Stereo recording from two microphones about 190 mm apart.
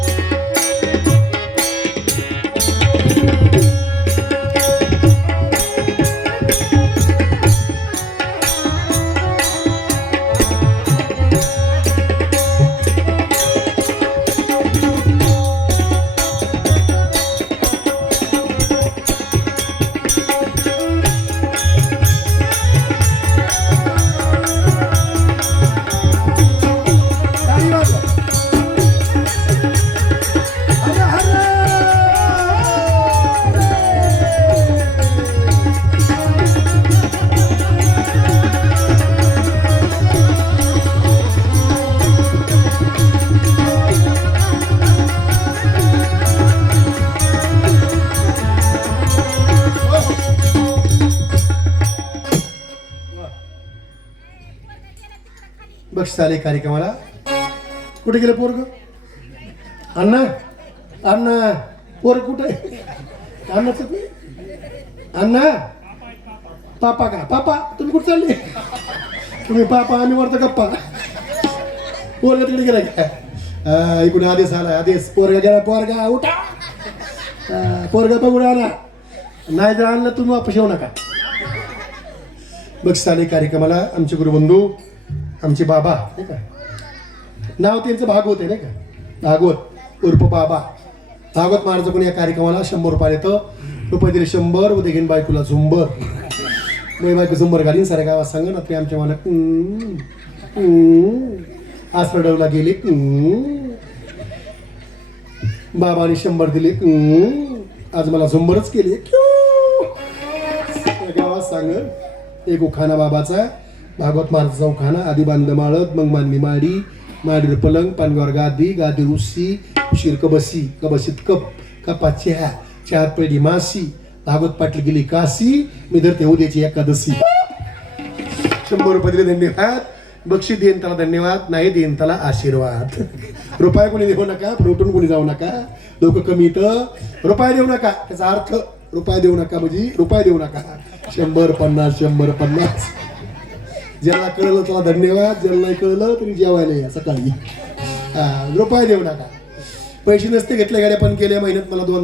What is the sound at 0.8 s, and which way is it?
Music, 20° left (ahead or behind).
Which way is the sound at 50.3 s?
25° left (ahead or behind).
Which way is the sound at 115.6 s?
30° right (ahead or behind).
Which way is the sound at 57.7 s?
15° right (ahead or behind).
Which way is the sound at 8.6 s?
55° left (ahead or behind).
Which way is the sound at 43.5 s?
15° left (ahead or behind).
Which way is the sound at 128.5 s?
20° right (ahead or behind).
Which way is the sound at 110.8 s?
35° right (ahead or behind).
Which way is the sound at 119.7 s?
30° right (ahead or behind).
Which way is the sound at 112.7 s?
30° right (ahead or behind).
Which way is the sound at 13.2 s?
35° left (ahead or behind).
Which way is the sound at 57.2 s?
30° right (ahead or behind).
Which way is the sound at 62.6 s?
65° left (ahead or behind).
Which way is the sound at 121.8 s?
30° right (ahead or behind).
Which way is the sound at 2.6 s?
35° left (ahead or behind).